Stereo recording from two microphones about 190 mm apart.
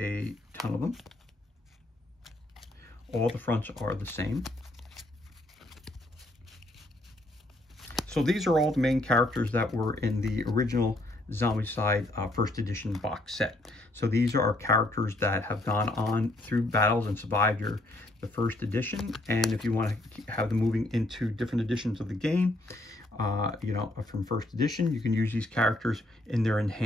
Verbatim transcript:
a ton of them. All the fronts are the same. So these are all the main characters that were in the original Zombicide uh, first edition box set. So these are characters that have gone on through battles and survived your the first edition. And if you want to have them moving into different editions of the game, uh, you know, from first edition, you can use these characters in their enhanced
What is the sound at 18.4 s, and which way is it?
Speech, 10° left (ahead or behind).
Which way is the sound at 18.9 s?
Centre (ahead or behind).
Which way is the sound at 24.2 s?
20° left (ahead or behind).